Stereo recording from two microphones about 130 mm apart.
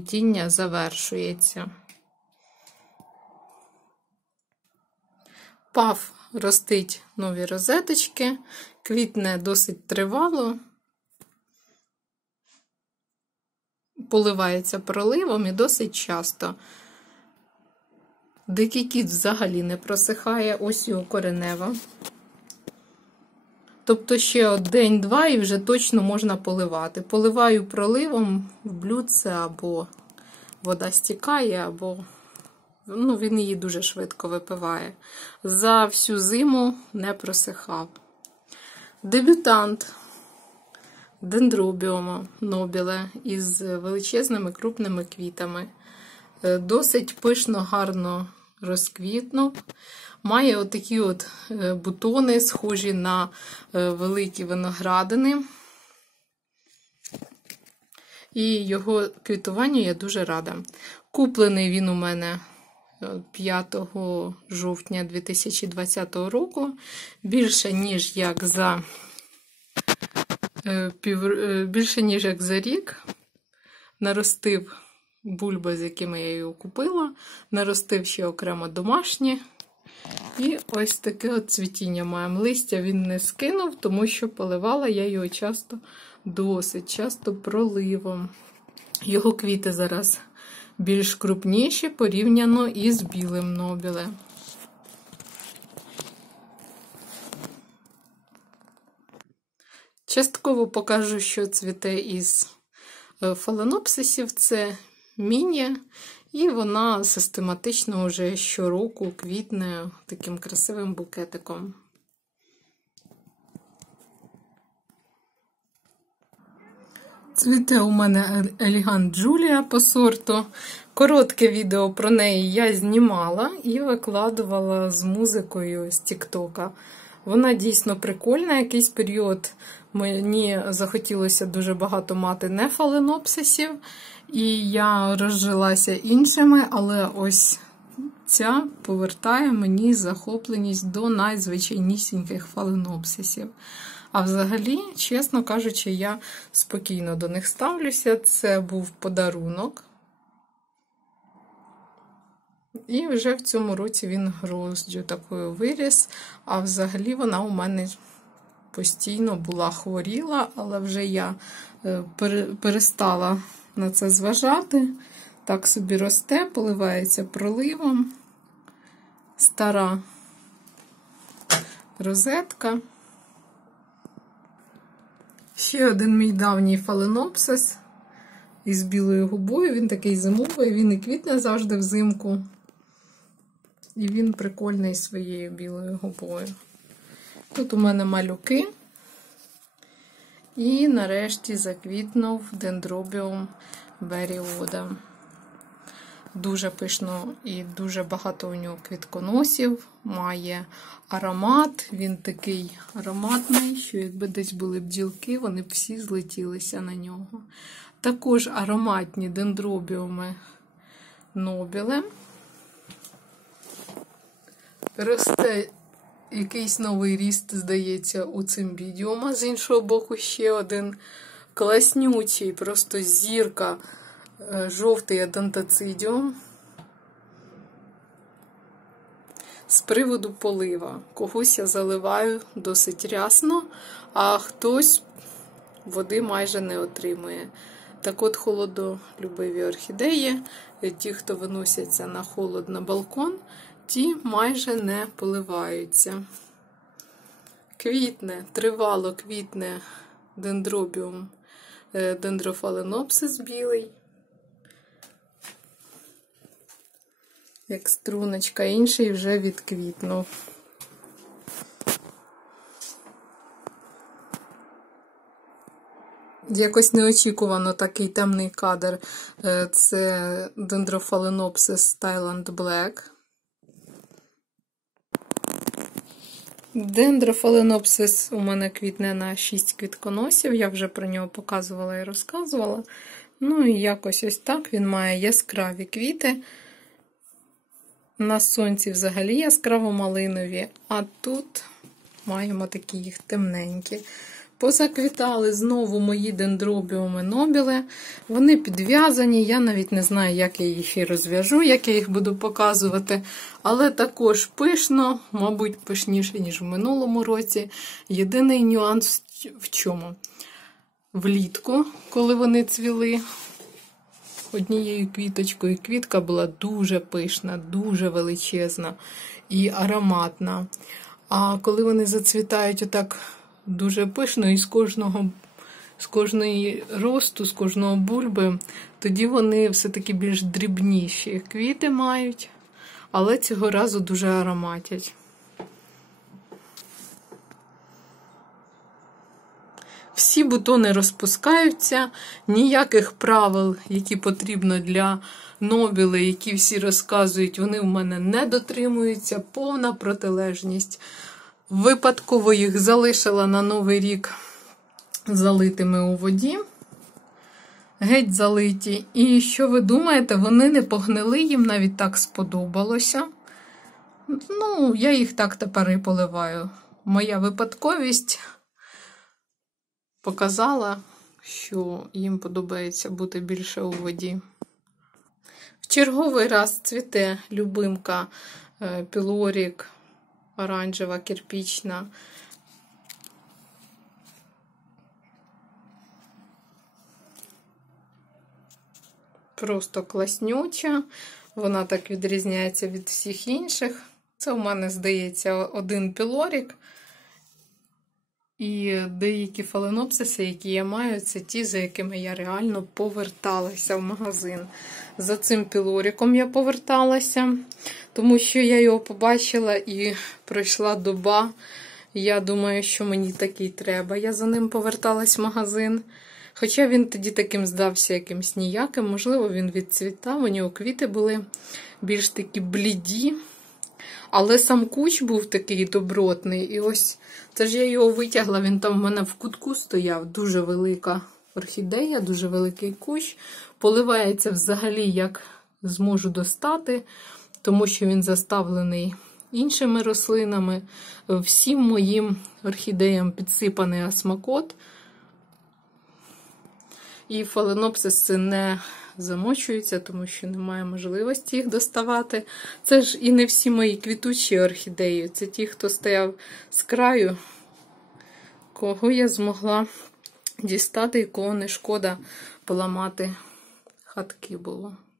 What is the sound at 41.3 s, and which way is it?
Speech, 15° left (ahead or behind).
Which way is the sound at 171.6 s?
Centre (ahead or behind).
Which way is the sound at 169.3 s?
Centre (ahead or behind).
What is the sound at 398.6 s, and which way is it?
Speech, 10° right (ahead or behind).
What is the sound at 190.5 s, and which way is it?
Speech, 15° right (ahead or behind).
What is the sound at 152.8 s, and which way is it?
Speech, 10° right (ahead or behind).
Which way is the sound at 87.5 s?
15° left (ahead or behind).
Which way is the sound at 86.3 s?
Centre (ahead or behind).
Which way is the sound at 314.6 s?
10° right (ahead or behind).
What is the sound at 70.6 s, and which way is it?
Speech, 5° right (ahead or behind).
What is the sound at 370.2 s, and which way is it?
Speech, centre (ahead or behind).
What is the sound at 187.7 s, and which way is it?
Speech, 25° right (ahead or behind).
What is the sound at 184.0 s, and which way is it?
Speech, 30° left (ahead or behind).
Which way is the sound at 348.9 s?
Centre (ahead or behind).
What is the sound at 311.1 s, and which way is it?
Speech, 10° right (ahead or behind).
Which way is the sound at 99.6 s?
10° left (ahead or behind).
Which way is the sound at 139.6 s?
5° left (ahead or behind).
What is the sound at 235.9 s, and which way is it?
Speech, 15° right (ahead or behind).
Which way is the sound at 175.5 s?
15° left (ahead or behind).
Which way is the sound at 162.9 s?
15° right (ahead or behind).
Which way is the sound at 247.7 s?
5° left (ahead or behind).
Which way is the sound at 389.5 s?
5° left (ahead or behind).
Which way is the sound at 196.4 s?
Centre (ahead or behind).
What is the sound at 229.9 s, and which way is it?
Speech, 5° left (ahead or behind).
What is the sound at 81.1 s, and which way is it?
Speech, centre (ahead or behind).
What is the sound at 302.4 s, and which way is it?
Speech, 5° left (ahead or behind).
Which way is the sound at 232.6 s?
5° left (ahead or behind).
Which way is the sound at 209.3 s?
10° left (ahead or behind).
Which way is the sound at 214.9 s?
Centre (ahead or behind).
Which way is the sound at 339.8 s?
5° left (ahead or behind).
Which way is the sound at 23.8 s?
10° left (ahead or behind).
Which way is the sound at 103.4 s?
10° left (ahead or behind).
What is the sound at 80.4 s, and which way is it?
Speech, 10° left (ahead or behind).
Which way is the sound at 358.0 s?
Centre (ahead or behind).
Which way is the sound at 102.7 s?
10° left (ahead or behind).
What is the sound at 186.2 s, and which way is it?
Speech, centre (ahead or behind).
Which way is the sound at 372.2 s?
Centre (ahead or behind).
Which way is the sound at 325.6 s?
15° right (ahead or behind).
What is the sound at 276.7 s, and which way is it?
Speech, 5° right (ahead or behind).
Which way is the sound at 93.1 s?
Centre (ahead or behind).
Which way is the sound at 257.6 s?
20° left (ahead or behind).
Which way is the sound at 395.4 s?
Centre (ahead or behind).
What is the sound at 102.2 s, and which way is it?
Speech, 5° right (ahead or behind).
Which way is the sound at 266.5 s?
25° left (ahead or behind).